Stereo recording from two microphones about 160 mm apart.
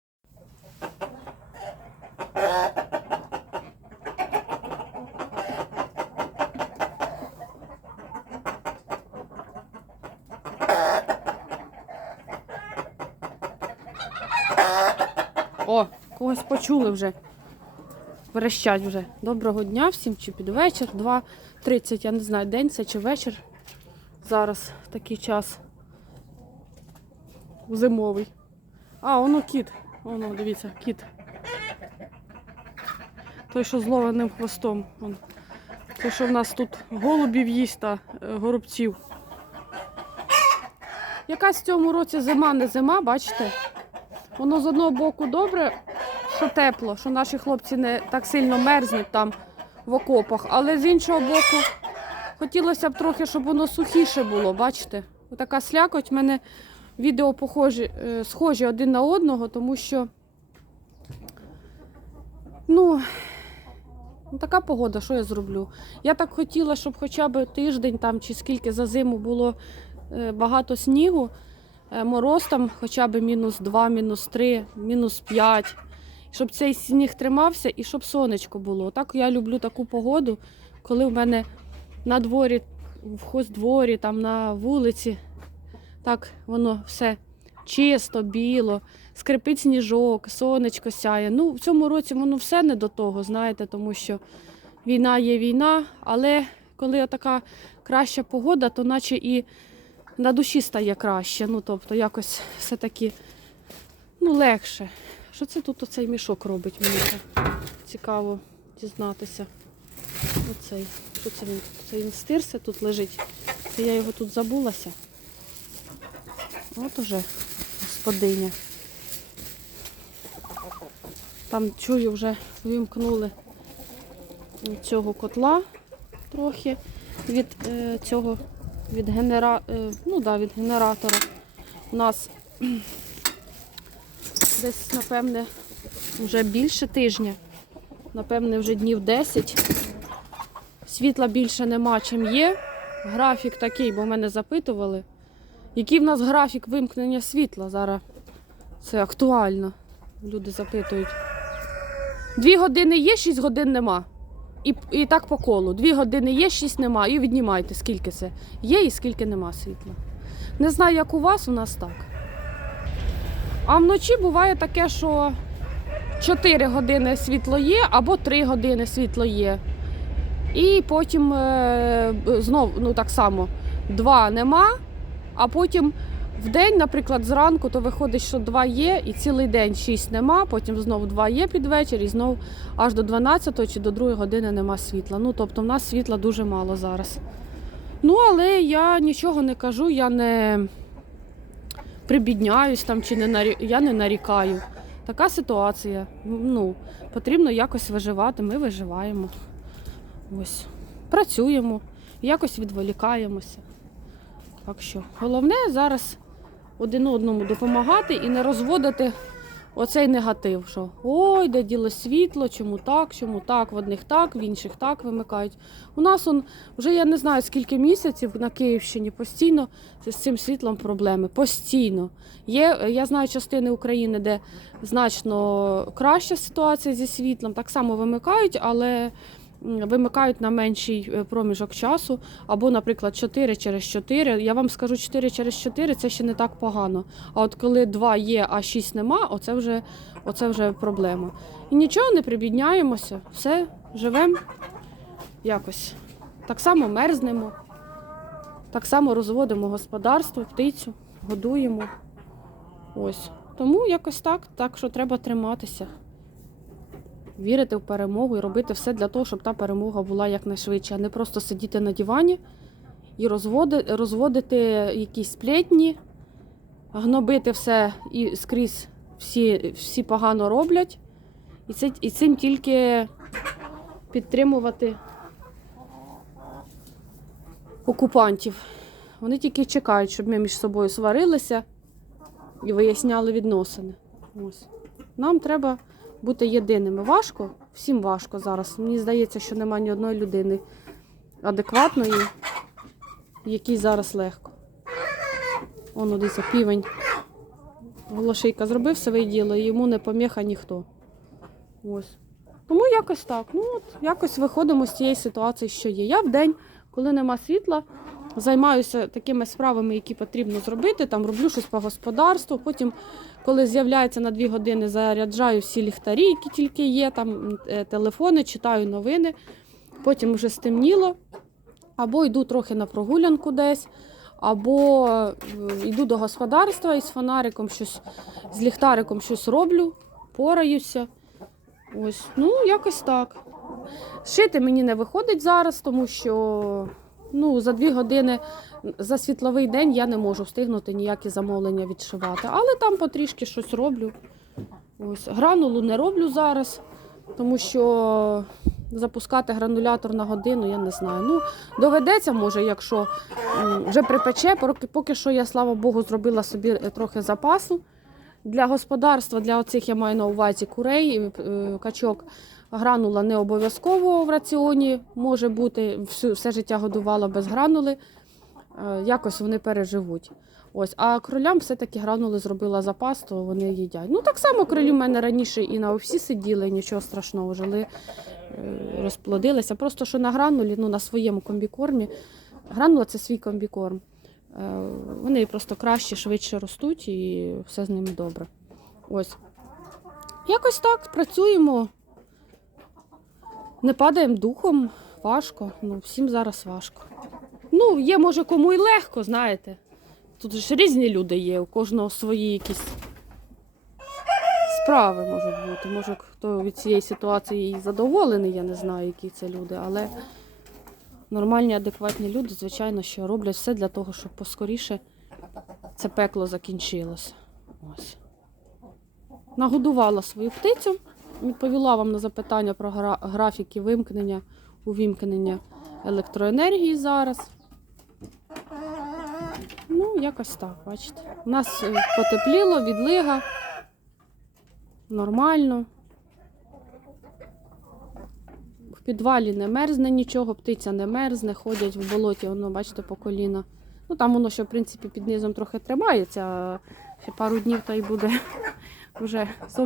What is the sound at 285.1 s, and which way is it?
A woman's voice, 25° right (ahead or behind).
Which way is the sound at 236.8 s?
35° right (ahead or behind).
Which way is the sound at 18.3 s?
10° right (ahead or behind).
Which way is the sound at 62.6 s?
20° right (ahead or behind).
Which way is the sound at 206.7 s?
50° right (ahead or behind).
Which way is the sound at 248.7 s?
35° right (ahead or behind).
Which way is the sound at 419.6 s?
35° right (ahead or behind).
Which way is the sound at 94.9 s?
45° right (ahead or behind).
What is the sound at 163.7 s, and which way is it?
Speech, 30° right (ahead or behind).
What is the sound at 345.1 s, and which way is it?
A woman's voice, 45° right (ahead or behind).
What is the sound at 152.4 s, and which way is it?
A woman's voice, 25° right (ahead or behind).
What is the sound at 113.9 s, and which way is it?
Speech, 45° right (ahead or behind).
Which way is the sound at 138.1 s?
35° right (ahead or behind).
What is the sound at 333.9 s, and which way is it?
A woman's voice, 25° right (ahead or behind).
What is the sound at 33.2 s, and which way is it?
Speech, centre (ahead or behind).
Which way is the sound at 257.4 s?
25° right (ahead or behind).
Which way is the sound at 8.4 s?
10° right (ahead or behind).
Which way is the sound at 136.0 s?
90° right.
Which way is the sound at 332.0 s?
60° right (ahead or behind).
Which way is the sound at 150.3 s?
40° right (ahead or behind).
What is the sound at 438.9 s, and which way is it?
Speech, 30° right (ahead or behind).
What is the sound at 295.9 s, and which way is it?
A woman's voice, 30° right (ahead or behind).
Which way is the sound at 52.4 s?
20° right (ahead or behind).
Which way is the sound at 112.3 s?
45° right (ahead or behind).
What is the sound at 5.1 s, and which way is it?
Chicken, 5° right (ahead or behind).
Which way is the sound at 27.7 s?
20° right (ahead or behind).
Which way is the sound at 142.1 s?
30° right (ahead or behind).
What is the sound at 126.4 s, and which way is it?
Speech, 50° right (ahead or behind).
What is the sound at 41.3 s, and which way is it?
Speech, 20° right (ahead or behind).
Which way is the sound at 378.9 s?
40° right (ahead or behind).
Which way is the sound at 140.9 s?
30° right (ahead or behind).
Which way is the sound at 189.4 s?
40° right (ahead or behind).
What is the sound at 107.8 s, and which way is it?
Speech, 50° right (ahead or behind).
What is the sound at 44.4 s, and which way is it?
Speech, 30° right (ahead or behind).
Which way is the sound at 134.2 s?
90° right.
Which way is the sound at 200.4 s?
40° right (ahead or behind).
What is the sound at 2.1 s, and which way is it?
Chicken, 15° right (ahead or behind).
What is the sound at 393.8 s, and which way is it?
Speech, 35° right (ahead or behind).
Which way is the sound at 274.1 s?
55° right (ahead or behind).